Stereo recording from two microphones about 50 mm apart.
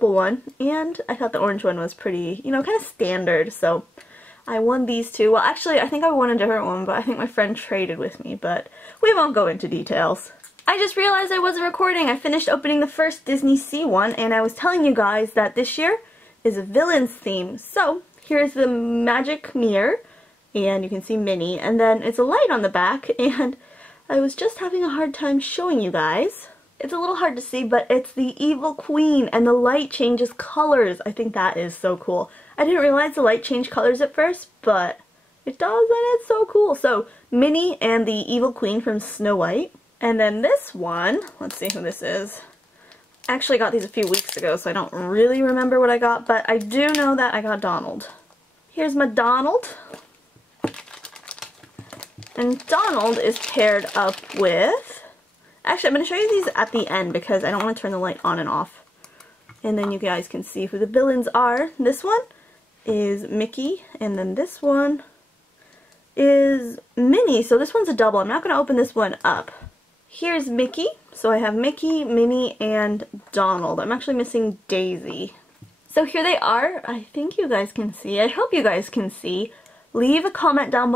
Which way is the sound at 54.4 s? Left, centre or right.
Left.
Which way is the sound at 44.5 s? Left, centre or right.
Left.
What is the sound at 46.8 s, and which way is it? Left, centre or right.
Speech, left.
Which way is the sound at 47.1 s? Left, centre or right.
Left.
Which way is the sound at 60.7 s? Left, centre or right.
Left.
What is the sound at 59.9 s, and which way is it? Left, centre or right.
Speech, left.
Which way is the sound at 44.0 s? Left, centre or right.
Left.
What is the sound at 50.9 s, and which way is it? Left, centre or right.
Typewriter, centre.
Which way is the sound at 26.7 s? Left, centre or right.
Left.